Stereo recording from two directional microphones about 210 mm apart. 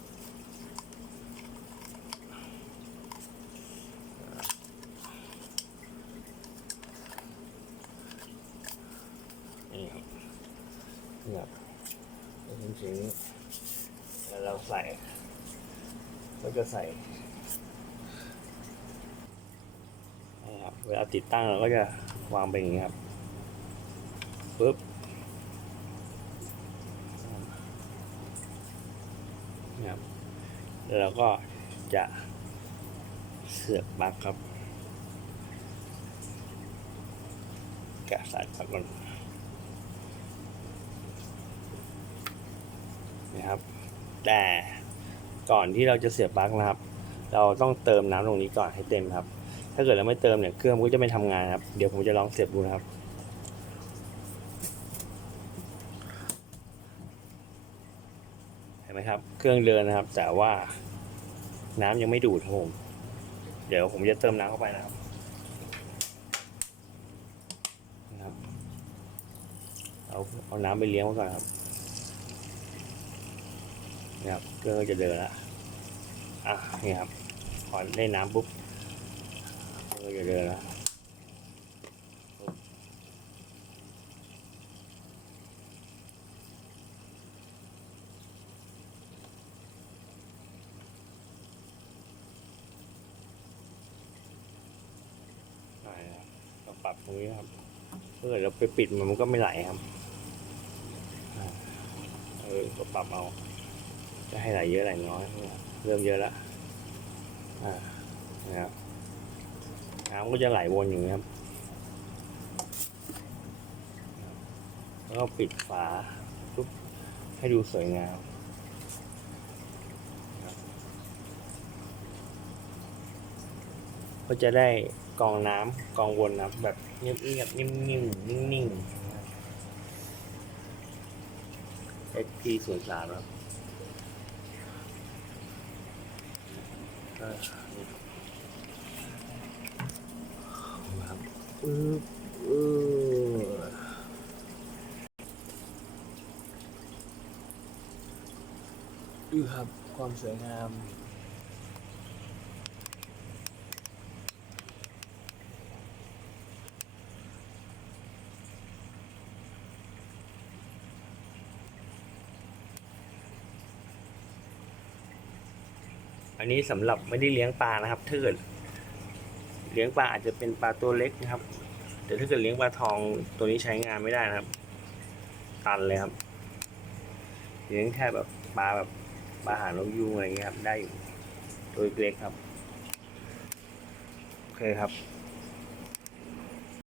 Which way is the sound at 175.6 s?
5° left (ahead or behind).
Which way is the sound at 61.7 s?
30° right (ahead or behind).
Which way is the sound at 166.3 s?
10° left (ahead or behind).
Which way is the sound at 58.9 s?
35° right (ahead or behind).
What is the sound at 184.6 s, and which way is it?
Speech, 5° left (ahead or behind).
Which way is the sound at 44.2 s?
35° right (ahead or behind).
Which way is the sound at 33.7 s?
40° right (ahead or behind).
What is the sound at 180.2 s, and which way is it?
Speech, 5° left (ahead or behind).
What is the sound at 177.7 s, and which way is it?
Speech, 5° left (ahead or behind).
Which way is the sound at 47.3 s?
20° right (ahead or behind).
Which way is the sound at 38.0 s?
35° right (ahead or behind).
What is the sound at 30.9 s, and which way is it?
Speech, 35° right (ahead or behind).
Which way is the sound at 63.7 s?
50° right (ahead or behind).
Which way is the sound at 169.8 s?
5° left (ahead or behind).